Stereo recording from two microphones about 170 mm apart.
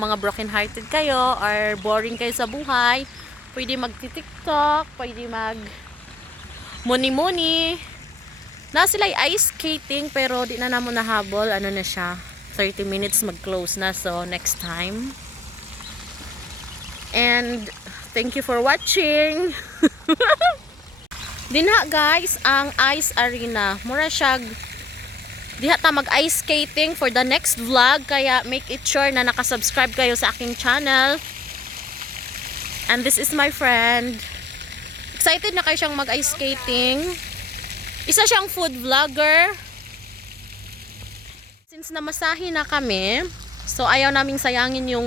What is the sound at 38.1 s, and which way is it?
Speech, 25° right (ahead or behind).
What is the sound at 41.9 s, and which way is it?
Speech, 5° right (ahead or behind).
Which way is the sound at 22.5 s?
10° left (ahead or behind).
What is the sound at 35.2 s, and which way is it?
Speech, 25° right (ahead or behind).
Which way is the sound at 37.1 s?
70° right (ahead or behind).